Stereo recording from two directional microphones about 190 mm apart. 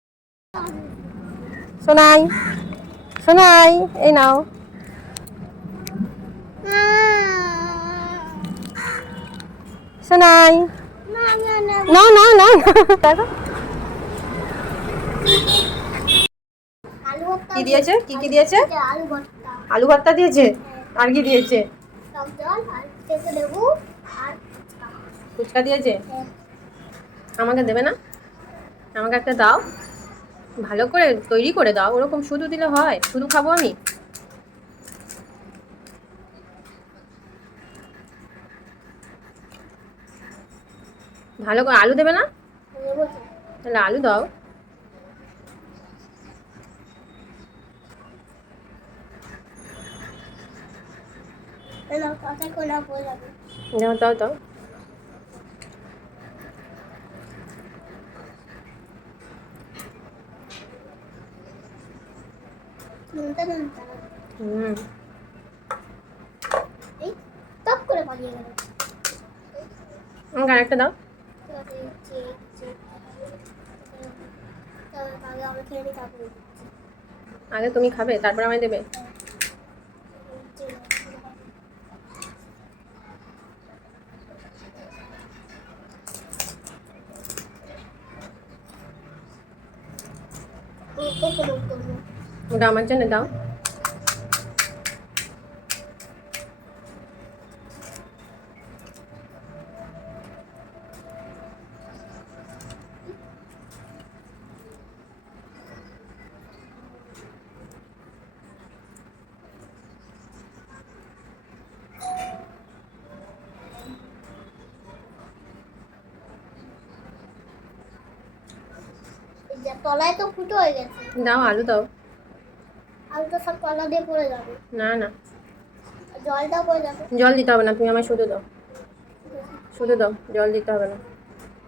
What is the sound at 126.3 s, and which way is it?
A woman's voice, 15° right (ahead or behind).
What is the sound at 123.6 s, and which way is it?
A woman's voice, 15° right (ahead or behind).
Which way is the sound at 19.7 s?
5° left (ahead or behind).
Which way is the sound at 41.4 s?
Centre (ahead or behind).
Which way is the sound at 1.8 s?
15° right (ahead or behind).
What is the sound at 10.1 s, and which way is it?
Speech, 15° right (ahead or behind).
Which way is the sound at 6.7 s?
25° right (ahead or behind).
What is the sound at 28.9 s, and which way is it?
Speech, 5° right (ahead or behind).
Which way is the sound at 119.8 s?
15° right (ahead or behind).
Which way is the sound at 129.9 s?
15° right (ahead or behind).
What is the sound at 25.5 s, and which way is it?
A woman's voice, 10° left (ahead or behind).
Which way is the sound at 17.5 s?
5° left (ahead or behind).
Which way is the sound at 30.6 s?
5° right (ahead or behind).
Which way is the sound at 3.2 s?
20° right (ahead or behind).